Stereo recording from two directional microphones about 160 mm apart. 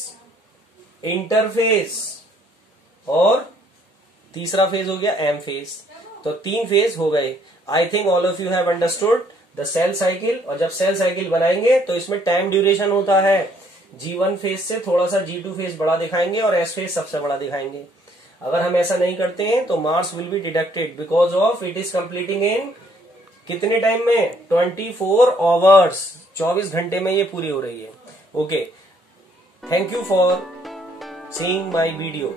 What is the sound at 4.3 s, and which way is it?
Speech, 25° left (ahead or behind).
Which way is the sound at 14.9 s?
15° left (ahead or behind).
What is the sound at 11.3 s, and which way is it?
Speech, 20° left (ahead or behind).